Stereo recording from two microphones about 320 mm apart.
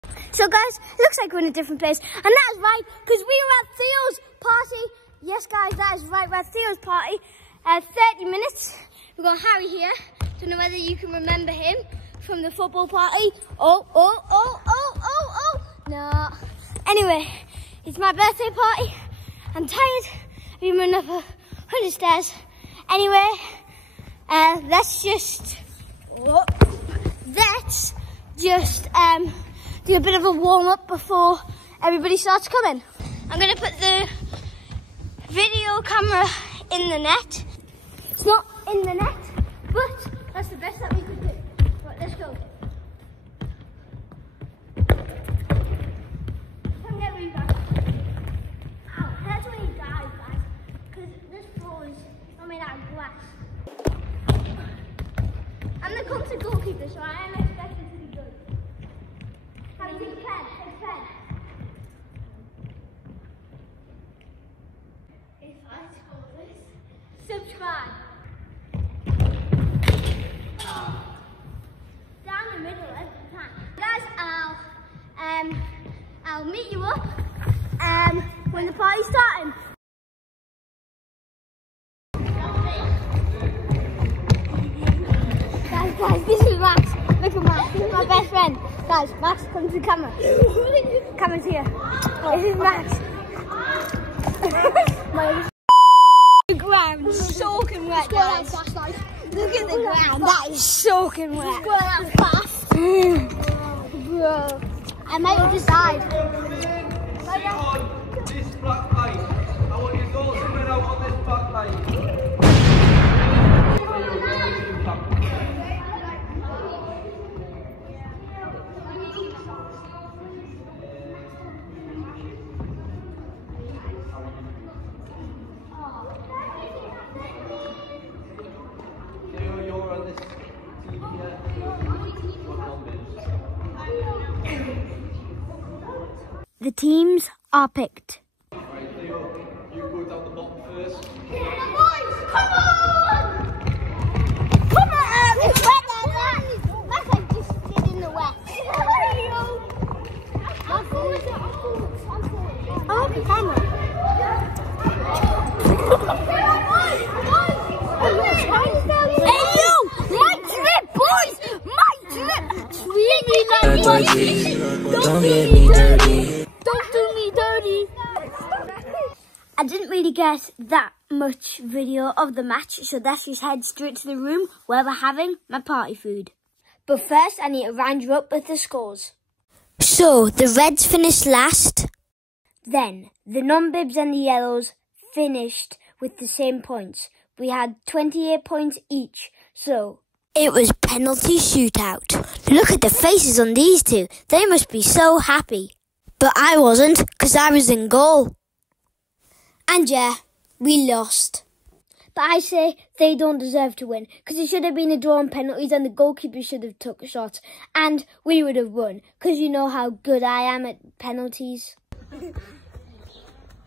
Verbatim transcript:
So guys, looks like we're in a different place. And that's right, because we were at Theo's party. Yes guys, that is right, we're at Theo's party. Uh, thirty minutes. We've got Harry here. Don't know whether you can remember him from the football party. Oh, oh, oh, oh, oh, oh. No. Anyway, it's my birthday party. I'm tired. I've been running up a hundred stairs. Anyway, uh, let's just, oh, let's just um, do a bit of a warm up before everybody starts coming. I'm gonna put the video camera in the net. It's not in the net, but that's the best that we could do. Right, let's go. Come get me back. Ow, that's when you dive, guys, because this floor is not made out of glass. I'm the constant goalkeeper, so I am expected to be good. Harry, take a pen, take a pen. If I score this, subscribe. Oh. Down the middle every time. Guys, I'll um I'll meet you up um when the party's starting. Guys, guys, this is Max. Look at Max. This is my best friend. Guys, Max, come to the camera. Camera's here. This is Max. My the ground soaking wet, guys. Look at the ground. That is soaking wet. Go out fast. Bro, I might have just died. This black light. I want you to go somewhere out on this black light. The teams are picked. Right, Theo, you go down the bottom first. Yeah, boys, come on! Come on! It's wet like that. That's like just sit in the wet. I'm forward, I'm forward, I'm forward. I want the camera. Hey, you! My trip, boys! My trip! Treat me like money! Don't get me dirty! Don't do me dirty! I didn't really get that much video of the match, so let's just head straight to the room where we're having my party food. But first, I need to round you up with the scores. So, the Reds finished last. Then, the non-bibs and the yellows finished with the same points. We had twenty-eight points each, so it was penalty shootout. Look at the faces on these two. They must be so happy. But I wasn't, because I was in goal. And yeah, we lost. But I say they don't deserve to win, because it should have been a draw on penalties and the goalkeeper should have took shots. And we would have won, because you know how good I am at penalties.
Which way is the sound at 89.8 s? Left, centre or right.
Centre.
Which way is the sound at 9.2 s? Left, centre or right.
Right.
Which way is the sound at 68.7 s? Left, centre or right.
Left.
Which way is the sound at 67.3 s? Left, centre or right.
Centre.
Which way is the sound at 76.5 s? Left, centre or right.
Centre.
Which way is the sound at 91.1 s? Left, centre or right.
Centre.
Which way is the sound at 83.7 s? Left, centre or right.
Right.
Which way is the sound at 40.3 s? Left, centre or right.
Centre.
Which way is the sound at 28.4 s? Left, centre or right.
Centre.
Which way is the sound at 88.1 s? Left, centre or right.
Centre.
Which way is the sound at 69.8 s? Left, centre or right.
Centre.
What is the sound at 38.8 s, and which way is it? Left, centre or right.
Speech, centre.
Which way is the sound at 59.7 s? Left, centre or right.
Centre.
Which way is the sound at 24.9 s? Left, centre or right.
Centre.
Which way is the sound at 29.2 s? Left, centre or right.
Centre.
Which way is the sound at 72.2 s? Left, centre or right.
Centre.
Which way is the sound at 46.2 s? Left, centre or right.
Centre.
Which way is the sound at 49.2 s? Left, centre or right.
Centre.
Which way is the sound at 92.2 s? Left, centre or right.
Centre.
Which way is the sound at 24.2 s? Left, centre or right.
Centre.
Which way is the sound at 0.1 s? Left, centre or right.
Centre.